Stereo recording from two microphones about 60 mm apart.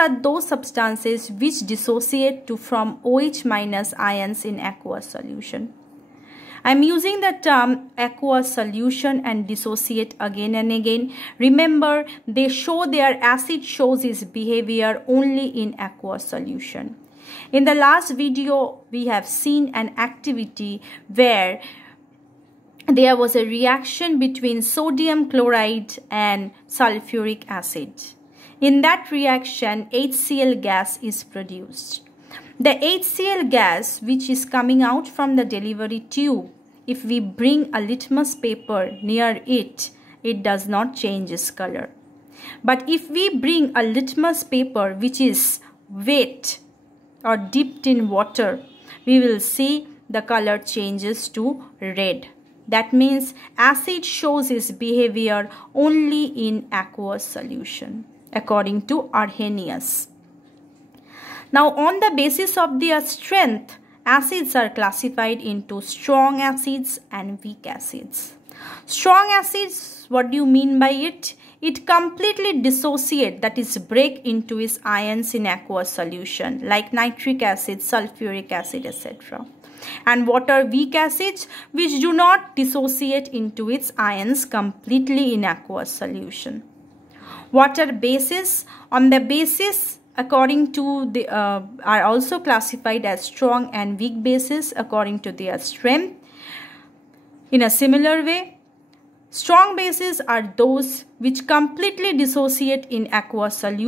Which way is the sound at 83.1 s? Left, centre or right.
Left.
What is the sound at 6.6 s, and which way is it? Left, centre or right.
A woman's voice, left.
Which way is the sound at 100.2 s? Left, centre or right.
Left.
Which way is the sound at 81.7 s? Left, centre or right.
Left.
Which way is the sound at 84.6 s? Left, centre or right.
Left.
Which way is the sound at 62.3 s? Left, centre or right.
Left.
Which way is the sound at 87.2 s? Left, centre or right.
Left.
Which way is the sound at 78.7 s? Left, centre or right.
Left.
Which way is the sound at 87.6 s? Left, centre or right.
Left.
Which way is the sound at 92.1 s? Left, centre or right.
Left.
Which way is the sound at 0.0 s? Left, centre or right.
Left.